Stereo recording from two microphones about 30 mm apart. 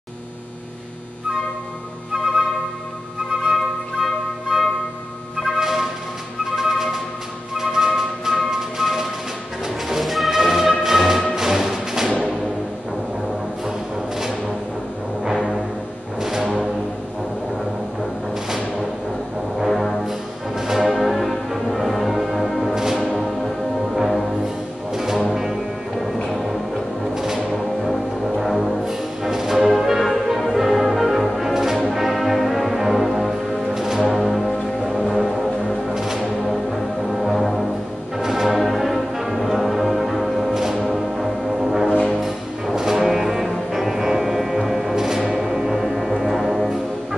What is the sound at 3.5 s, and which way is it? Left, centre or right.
Flute, centre.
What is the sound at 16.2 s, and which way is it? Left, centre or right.
Music, centre.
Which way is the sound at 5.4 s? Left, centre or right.
Centre.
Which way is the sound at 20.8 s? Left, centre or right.
Centre.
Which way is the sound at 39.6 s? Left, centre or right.
Centre.